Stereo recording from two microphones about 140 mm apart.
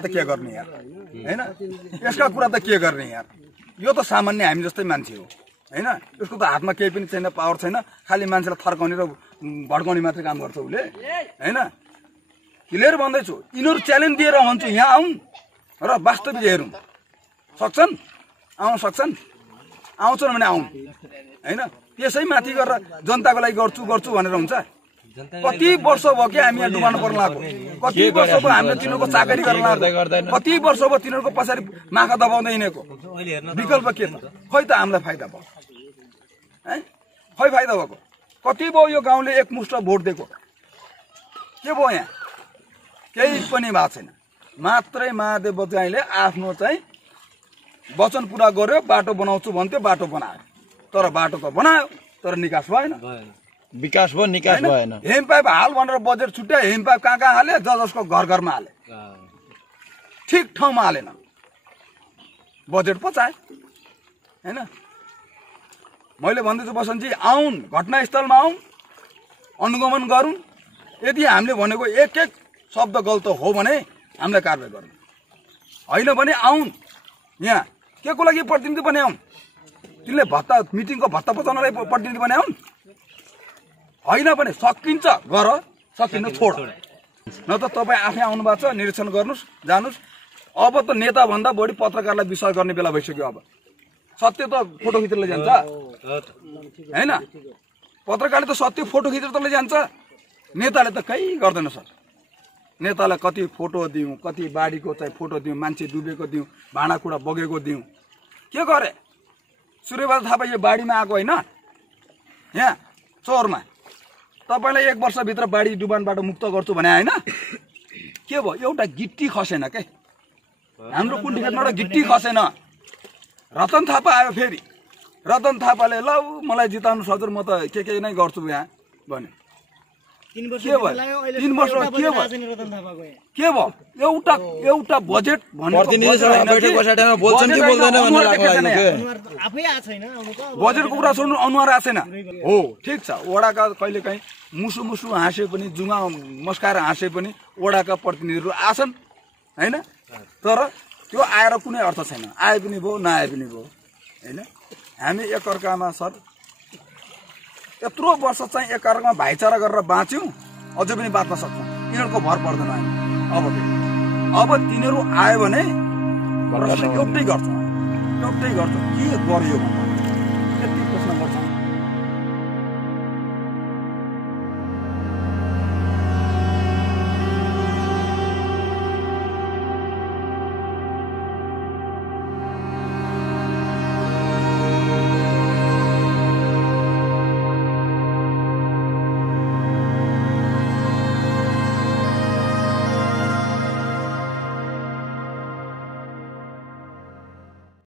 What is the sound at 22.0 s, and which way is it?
A man's voice, 10° left (ahead or behind).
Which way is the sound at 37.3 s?
10° left (ahead or behind).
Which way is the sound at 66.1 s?
10° left (ahead or behind).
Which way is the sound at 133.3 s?
15° left (ahead or behind).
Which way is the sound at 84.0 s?
15° left (ahead or behind).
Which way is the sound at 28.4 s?
15° left (ahead or behind).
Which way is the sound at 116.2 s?
10° left (ahead or behind).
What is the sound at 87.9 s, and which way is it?
A man's voice, 10° left (ahead or behind).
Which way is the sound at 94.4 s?
15° right (ahead or behind).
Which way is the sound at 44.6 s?
10° left (ahead or behind).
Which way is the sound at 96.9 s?
10° left (ahead or behind).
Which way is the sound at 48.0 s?
5° left (ahead or behind).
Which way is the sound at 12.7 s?
15° left (ahead or behind).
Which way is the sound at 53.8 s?
65° left (ahead or behind).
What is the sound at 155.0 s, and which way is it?
Speech, 10° left (ahead or behind).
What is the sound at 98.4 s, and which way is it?
A man's voice, centre (ahead or behind).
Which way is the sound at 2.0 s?
15° left (ahead or behind).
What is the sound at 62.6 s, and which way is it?
Speech, 10° left (ahead or behind).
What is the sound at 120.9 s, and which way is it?
A man's voice, 10° left (ahead or behind).